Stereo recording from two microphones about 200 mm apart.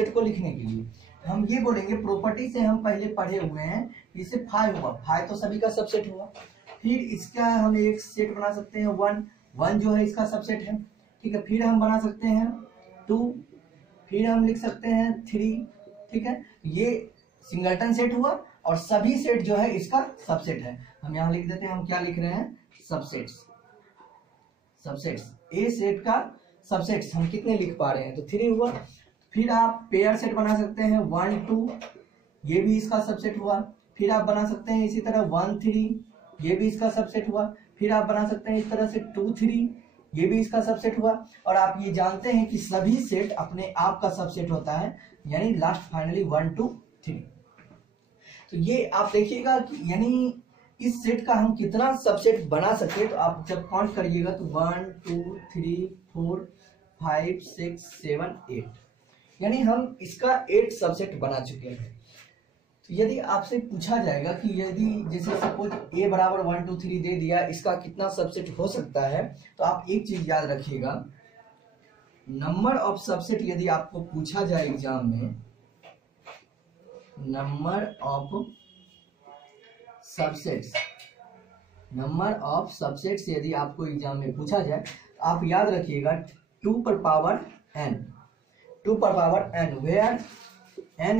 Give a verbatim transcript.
को लिखने के लिए हम ये बोलेंगे प्रॉपर्टी से हम पहले पढ़े हुए हैं, इसे फाइव हुआ, फाइव तो सभी का सबसेट हुआ। फिर इसका हम एक सेट बना सकते हैं वन, वन जो है इसका सबसेट है, ठीक है। फिर हम बना सकते हैं टू, फिर हम लिख सकते हैं थ्री, ठीक है। ये सिंगलटन सेट हुआ और सभी सेट जो है इसका सबसेट है। हम यहाँ लिख देते हैं, हम क्या लिख रहे हैं, सबसेट्स, सबसेट्स ए सेट का सबसेट्स हम कितने लिख पा रहे हैं, तो थ्री हुआ। फिर आप पेयर सेट बना सकते हैं वन टू, ये भी इसका सबसेट हुआ। फिर आप बना सकते हैं इसी तरह वन थ्री, ये भी इसका सबसेट हुआ। फिर आप बना सकते हैं इस तरह से टू थ्री, ये भी इसका सबसेट हुआ। और आप ये जानते हैं कि सभी सेट अपने आप का सबसेट होता है, यानी last finally one two three. तो ये आप देखिएगा कि यानी इस सेट का हम कितना सबसेट बना सकते हैं। तो आप जब काउंट करिएगा तो one two three four five six seven eight, यानी हम इसका एट सबसेट बना चुके हैं। तो यदि आपसे पूछा जाएगा कि यदि जैसे सपोज ए बराबर वन टू थ्री दे दिया, इसका कितना सबसेट हो सकता है, तो आप एक चीज याद रखिएगा, नंबर ऑफ सबसेट यदि आपको पूछा जाए एग्जाम में, number of subsets, number of subsets यदि आपको एग्जाम में पूछा जाए, तो आप याद रखिएगा टू पर पावर एन, टू पर पावर एन, वेयर एन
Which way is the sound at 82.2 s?
15° left (ahead or behind).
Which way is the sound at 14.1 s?
10° left (ahead or behind).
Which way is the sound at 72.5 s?
20° left (ahead or behind).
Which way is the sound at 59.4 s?
20° left (ahead or behind).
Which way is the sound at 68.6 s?
25° left (ahead or behind).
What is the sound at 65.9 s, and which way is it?
Speech, 20° left (ahead or behind).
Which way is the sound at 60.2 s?
30° left (ahead or behind).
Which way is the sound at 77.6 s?
20° left (ahead or behind).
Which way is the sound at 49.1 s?
20° left (ahead or behind).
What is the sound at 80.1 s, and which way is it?
Speech, 15° left (ahead or behind).